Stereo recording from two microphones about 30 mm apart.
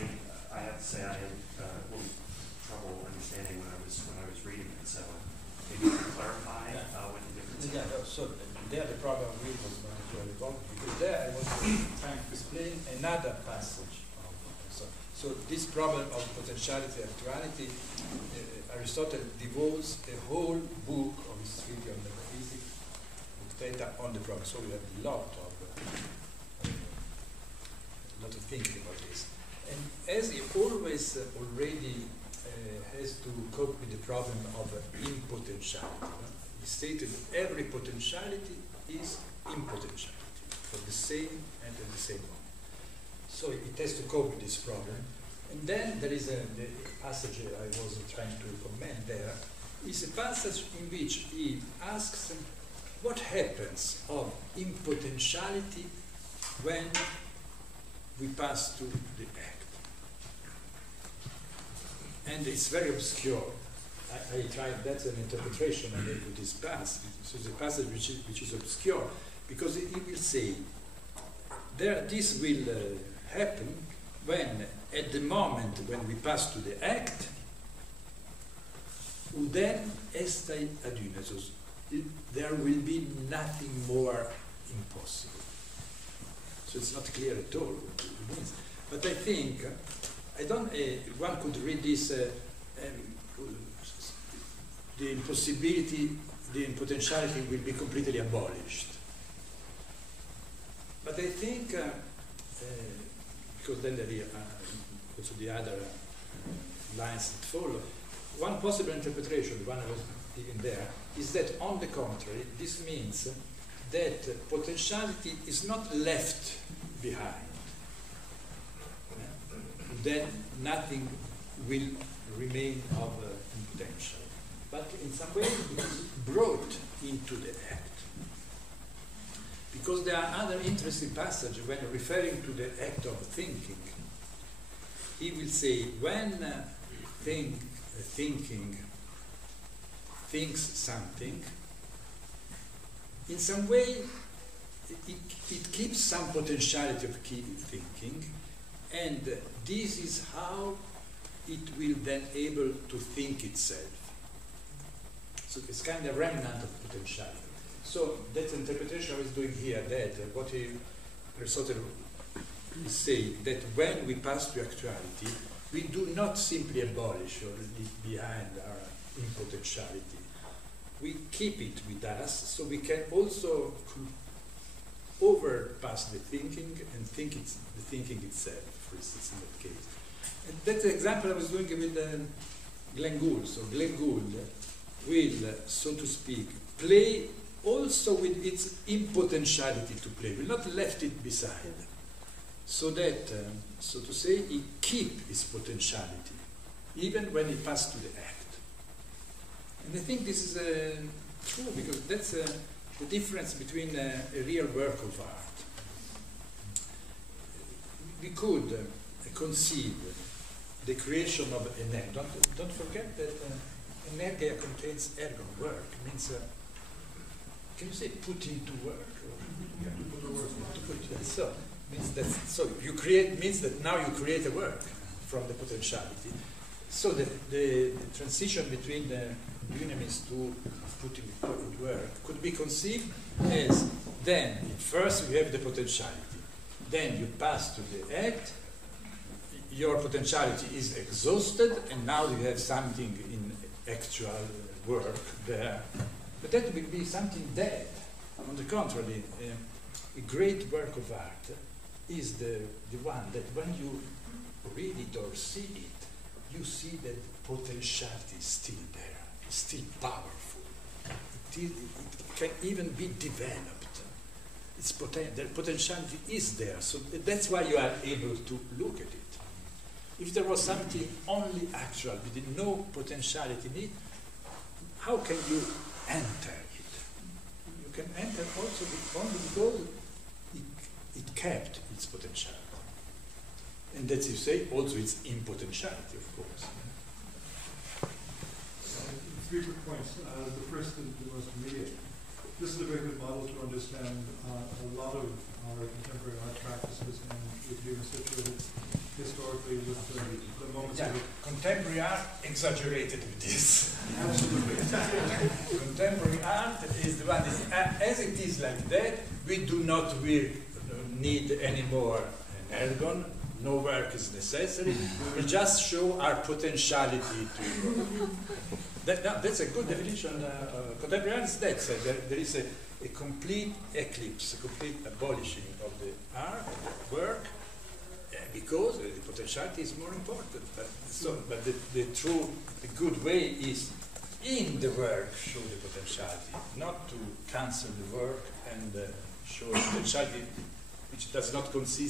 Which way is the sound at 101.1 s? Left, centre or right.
Centre.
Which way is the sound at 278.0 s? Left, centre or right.
Centre.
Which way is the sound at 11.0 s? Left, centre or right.
Centre.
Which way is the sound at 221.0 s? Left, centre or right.
Centre.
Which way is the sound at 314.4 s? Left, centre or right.
Centre.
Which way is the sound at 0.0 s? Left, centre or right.
Centre.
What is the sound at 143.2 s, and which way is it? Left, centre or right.
A man's voice, centre.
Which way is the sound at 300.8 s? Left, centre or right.
Centre.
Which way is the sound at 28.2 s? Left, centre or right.
Centre.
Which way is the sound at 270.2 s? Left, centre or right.
Centre.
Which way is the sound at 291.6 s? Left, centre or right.
Centre.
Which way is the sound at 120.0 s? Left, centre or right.
Centre.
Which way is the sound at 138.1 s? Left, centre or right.
Centre.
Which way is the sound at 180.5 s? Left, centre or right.
Centre.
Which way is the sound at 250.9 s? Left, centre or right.
Centre.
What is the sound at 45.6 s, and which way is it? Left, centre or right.
Speech, centre.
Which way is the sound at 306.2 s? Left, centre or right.
Centre.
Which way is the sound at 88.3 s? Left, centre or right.
Centre.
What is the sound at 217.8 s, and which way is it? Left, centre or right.
Speech, centre.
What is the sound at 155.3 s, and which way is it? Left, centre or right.
A man's voice, centre.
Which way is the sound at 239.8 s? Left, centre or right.
Centre.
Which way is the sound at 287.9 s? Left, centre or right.
Centre.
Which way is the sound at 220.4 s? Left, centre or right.
Centre.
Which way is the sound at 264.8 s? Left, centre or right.
Centre.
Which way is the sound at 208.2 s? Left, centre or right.
Centre.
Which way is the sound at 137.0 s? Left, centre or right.
Centre.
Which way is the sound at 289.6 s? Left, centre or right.
Centre.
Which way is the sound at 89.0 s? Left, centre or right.
Centre.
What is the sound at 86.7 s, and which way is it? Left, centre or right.
A man's voice, centre.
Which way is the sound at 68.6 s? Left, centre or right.
Centre.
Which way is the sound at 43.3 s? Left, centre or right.
Centre.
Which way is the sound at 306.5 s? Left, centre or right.
Centre.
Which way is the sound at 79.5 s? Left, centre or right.
Centre.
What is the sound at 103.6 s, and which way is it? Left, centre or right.
Speech, centre.